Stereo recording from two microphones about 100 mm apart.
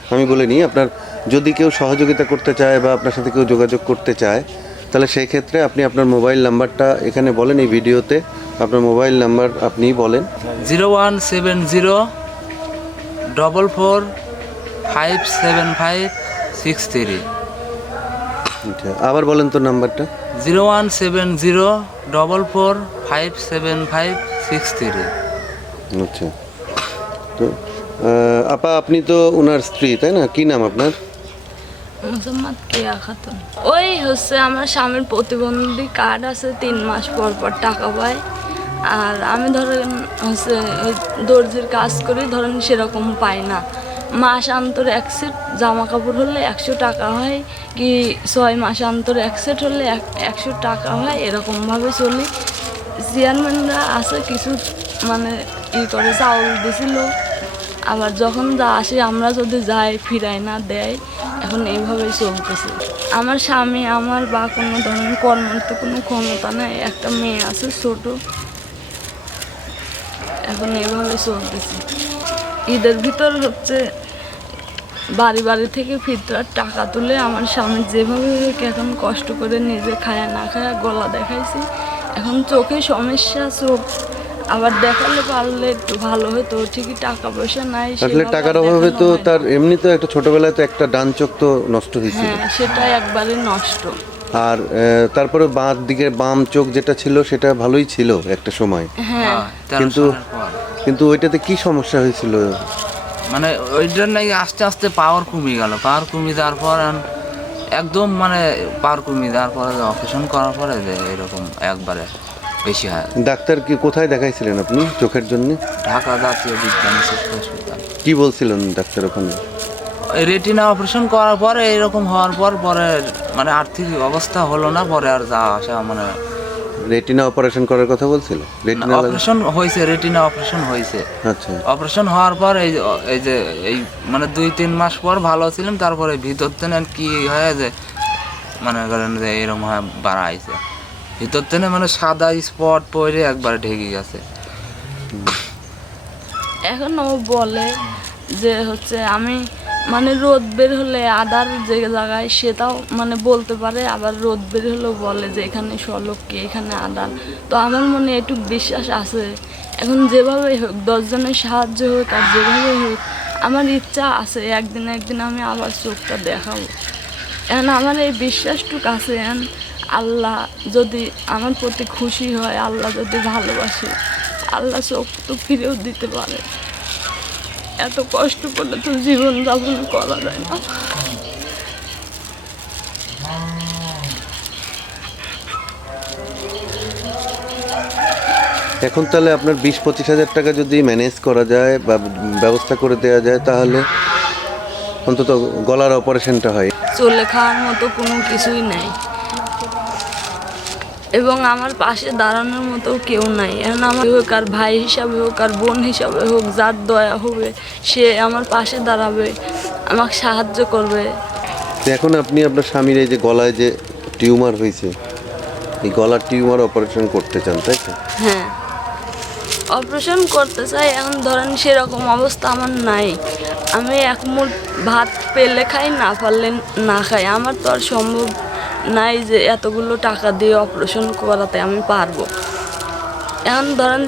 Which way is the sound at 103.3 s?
15° left (ahead or behind).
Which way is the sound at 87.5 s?
10° right (ahead or behind).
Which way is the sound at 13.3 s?
10° left (ahead or behind).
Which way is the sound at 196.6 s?
Centre (ahead or behind).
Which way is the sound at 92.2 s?
10° right (ahead or behind).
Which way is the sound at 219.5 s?
Centre (ahead or behind).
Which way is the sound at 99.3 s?
10° left (ahead or behind).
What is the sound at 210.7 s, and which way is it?
Speech, centre (ahead or behind).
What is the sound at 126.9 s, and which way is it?
A man's voice, 5° right (ahead or behind).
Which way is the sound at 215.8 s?
Centre (ahead or behind).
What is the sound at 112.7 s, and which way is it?
A man's voice, 10° left (ahead or behind).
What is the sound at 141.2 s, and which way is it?
Speech, 10° left (ahead or behind).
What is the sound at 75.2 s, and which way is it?
Speech, 15° right (ahead or behind).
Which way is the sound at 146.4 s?
15° right (ahead or behind).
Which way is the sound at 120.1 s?
10° left (ahead or behind).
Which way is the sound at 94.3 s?
5° left (ahead or behind).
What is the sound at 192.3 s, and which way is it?
Speech, 15° right (ahead or behind).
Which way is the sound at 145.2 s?
5° left (ahead or behind).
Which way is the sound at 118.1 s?
10° left (ahead or behind).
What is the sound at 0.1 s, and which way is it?
Speech, 5° left (ahead or behind).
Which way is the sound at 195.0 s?
5° left (ahead or behind).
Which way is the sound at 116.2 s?
20° right (ahead or behind).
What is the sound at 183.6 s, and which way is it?
Sheep, 15° right (ahead or behind).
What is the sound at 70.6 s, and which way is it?
Speech, 20° right (ahead or behind).